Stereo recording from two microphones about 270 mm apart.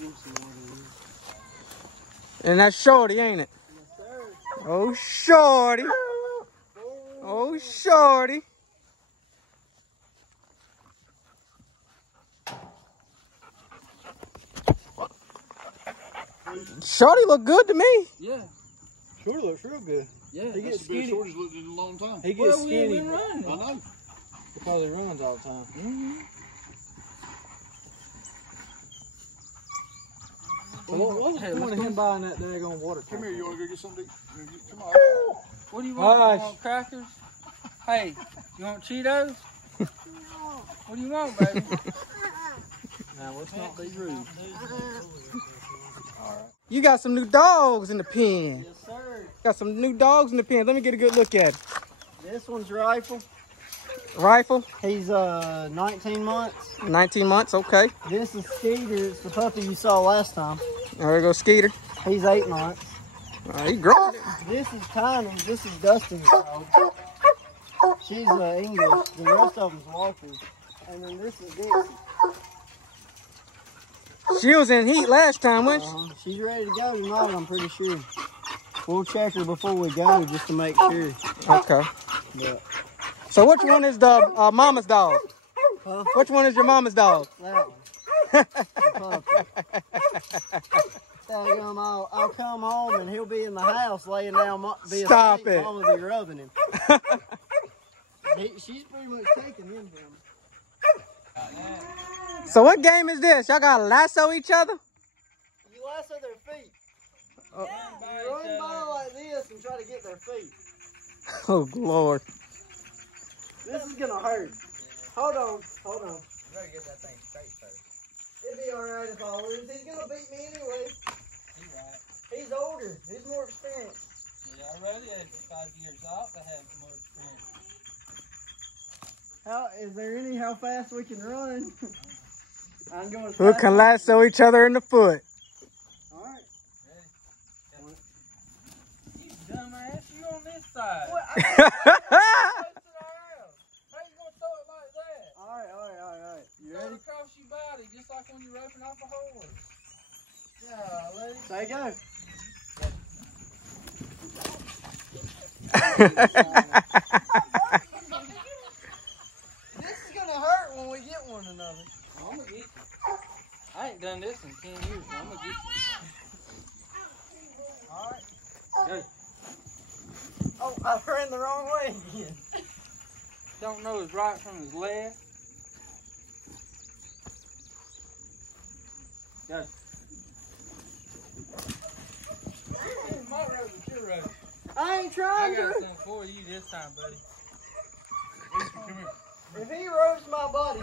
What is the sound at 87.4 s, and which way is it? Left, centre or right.
Dog, left.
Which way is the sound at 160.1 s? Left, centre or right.
Left.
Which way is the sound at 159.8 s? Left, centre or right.
Left.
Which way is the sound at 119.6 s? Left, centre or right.
Centre.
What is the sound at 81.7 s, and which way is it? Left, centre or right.
Dog, centre.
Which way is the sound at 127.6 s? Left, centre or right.
Left.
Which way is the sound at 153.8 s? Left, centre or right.
Centre.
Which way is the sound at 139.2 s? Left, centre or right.
Centre.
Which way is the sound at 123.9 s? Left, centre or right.
Left.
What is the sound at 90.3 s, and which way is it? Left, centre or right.
A man's voice, centre.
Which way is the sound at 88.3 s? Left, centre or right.
Centre.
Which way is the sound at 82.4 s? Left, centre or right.
Left.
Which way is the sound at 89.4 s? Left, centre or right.
Centre.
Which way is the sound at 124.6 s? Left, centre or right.
Left.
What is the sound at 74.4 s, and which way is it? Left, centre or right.
Speech, centre.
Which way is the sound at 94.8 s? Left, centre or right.
Left.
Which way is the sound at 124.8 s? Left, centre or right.
Left.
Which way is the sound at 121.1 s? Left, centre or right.
Centre.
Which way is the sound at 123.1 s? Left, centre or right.
Centre.